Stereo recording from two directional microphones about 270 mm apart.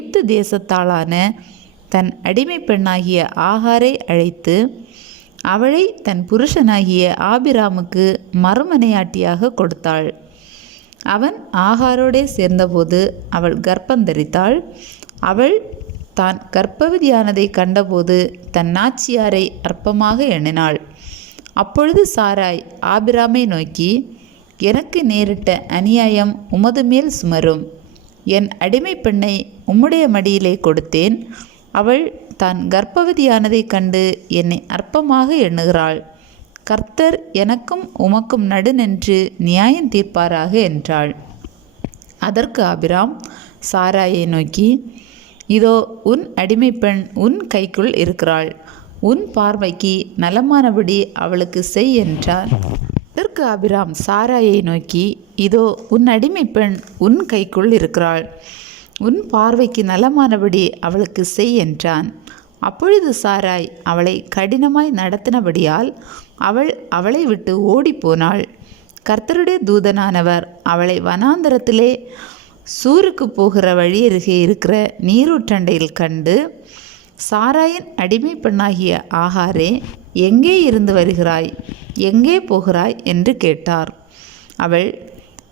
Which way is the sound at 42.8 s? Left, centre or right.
Right.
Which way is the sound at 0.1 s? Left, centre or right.
Right.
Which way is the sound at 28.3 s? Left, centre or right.
Right.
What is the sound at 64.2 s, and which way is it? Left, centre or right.
Speech, right.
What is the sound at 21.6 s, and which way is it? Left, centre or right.
A woman's voice, right.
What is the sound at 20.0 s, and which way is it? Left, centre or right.
A woman's voice, right.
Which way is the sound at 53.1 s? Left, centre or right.
Right.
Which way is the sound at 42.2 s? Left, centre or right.
Right.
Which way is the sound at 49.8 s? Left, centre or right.
Right.